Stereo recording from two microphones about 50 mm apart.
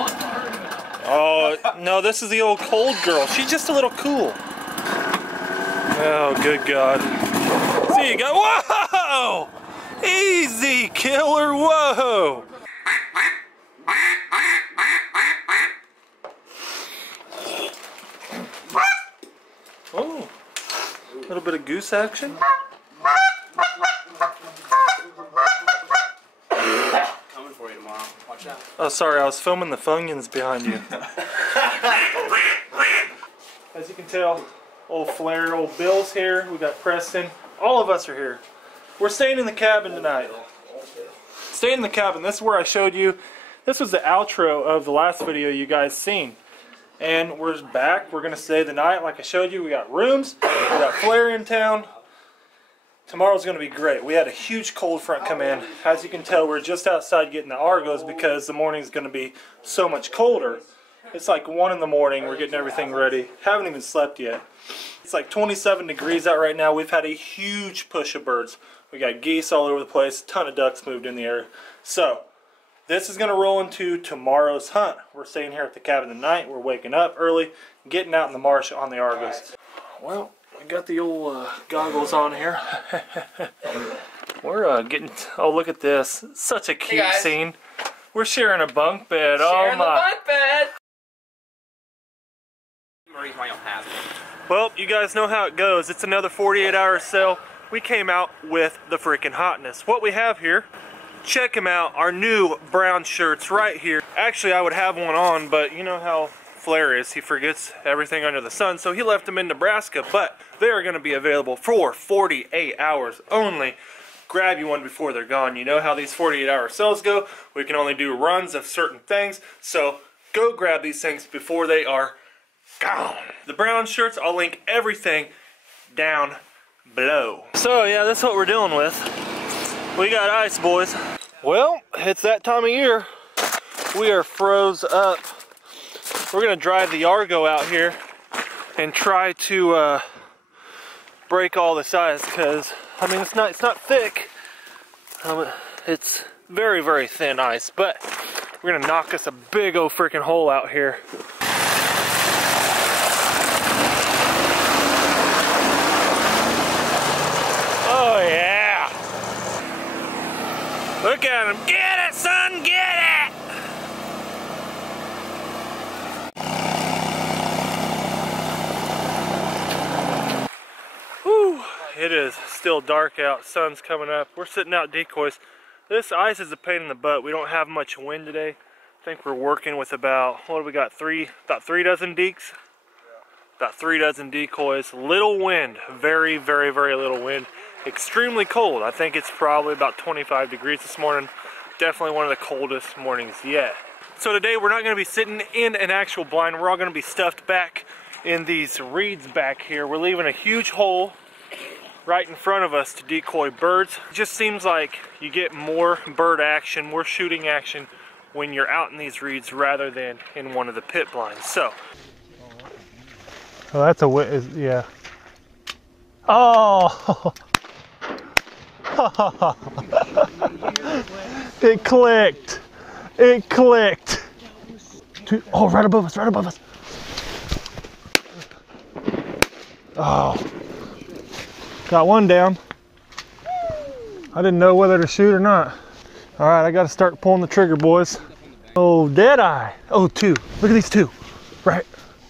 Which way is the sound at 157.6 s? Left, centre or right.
Centre.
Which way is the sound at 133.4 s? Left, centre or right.
Centre.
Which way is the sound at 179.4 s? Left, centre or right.
Centre.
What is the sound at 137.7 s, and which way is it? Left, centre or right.
Speech, right.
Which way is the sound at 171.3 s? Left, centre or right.
Centre.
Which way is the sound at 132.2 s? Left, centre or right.
Right.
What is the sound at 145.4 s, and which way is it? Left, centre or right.
Speech, right.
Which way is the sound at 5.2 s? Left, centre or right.
Left.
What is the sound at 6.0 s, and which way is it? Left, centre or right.
Speech, centre.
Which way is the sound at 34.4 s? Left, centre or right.
Centre.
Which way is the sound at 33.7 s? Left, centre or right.
Centre.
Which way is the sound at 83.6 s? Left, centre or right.
Centre.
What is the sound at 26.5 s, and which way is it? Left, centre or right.
Throat clearing, right.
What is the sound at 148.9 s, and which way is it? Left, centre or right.
Speech, centre.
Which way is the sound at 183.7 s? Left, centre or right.
Centre.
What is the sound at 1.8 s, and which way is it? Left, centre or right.
Speech, centre.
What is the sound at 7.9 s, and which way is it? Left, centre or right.
Speech, centre.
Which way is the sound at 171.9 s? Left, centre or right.
Centre.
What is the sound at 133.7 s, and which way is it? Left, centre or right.
Speech, centre.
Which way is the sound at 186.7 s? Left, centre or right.
Centre.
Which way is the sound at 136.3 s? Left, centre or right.
Centre.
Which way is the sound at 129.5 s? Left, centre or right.
Centre.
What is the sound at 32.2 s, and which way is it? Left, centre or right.
Quack, right.